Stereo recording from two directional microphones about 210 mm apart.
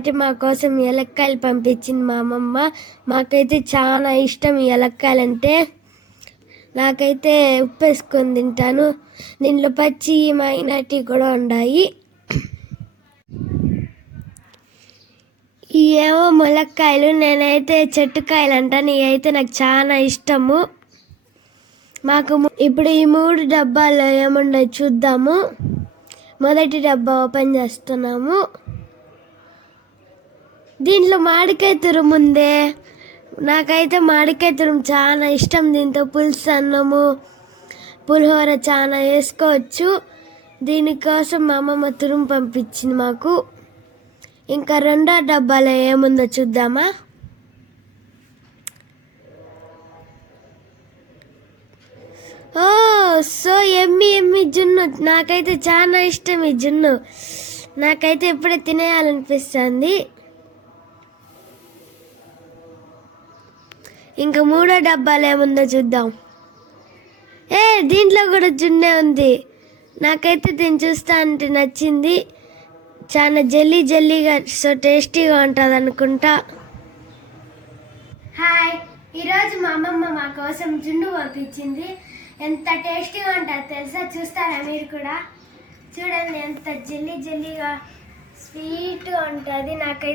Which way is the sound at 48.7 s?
25° right (ahead or behind).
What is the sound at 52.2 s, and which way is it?
Speech, 25° right (ahead or behind).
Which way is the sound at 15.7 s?
30° right (ahead or behind).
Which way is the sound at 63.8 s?
40° right (ahead or behind).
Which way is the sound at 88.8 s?
20° right (ahead or behind).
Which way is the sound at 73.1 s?
30° right (ahead or behind).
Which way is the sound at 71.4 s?
30° right (ahead or behind).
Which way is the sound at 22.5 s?
25° right (ahead or behind).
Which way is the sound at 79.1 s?
10° right (ahead or behind).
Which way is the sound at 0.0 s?
25° right (ahead or behind).